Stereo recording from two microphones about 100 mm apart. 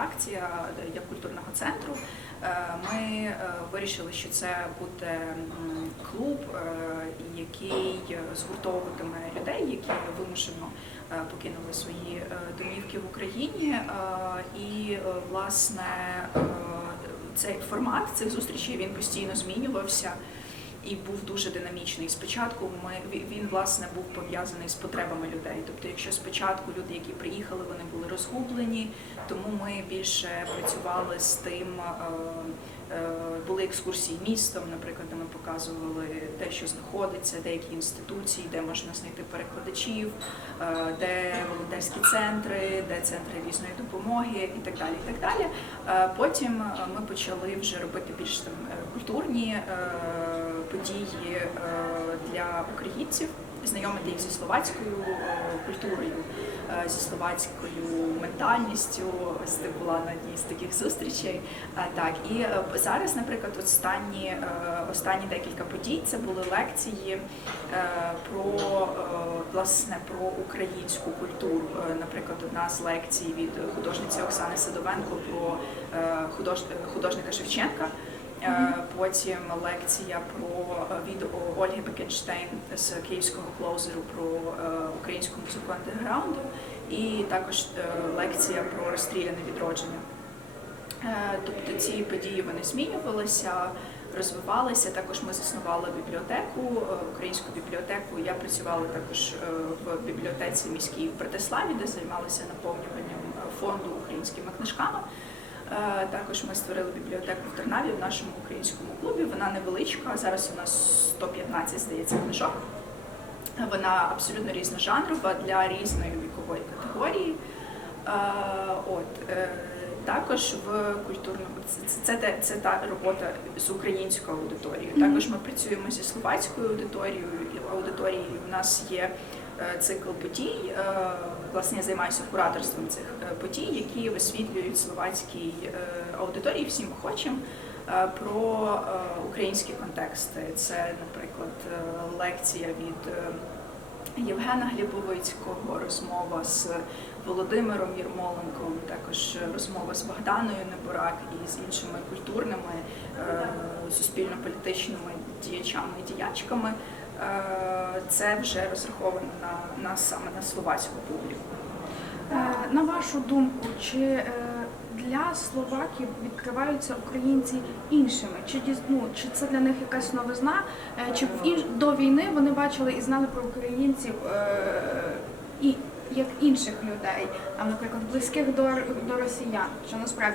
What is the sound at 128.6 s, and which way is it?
Speech, 15° left (ahead or behind).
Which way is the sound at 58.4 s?
15° left (ahead or behind).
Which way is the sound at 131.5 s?
15° left (ahead or behind).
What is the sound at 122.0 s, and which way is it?
Speech, 15° left (ahead or behind).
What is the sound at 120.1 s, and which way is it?
Speech, 10° left (ahead or behind).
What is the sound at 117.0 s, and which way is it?
Speech, 15° left (ahead or behind).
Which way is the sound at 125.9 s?
15° left (ahead or behind).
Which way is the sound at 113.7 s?
15° left (ahead or behind).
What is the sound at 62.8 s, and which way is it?
A woman's voice, 15° left (ahead or behind).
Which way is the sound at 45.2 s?
10° left (ahead or behind).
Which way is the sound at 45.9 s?
15° left (ahead or behind).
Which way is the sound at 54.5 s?
10° left (ahead or behind).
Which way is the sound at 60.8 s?
15° left (ahead or behind).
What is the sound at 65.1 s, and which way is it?
A woman's voice, 15° left (ahead or behind).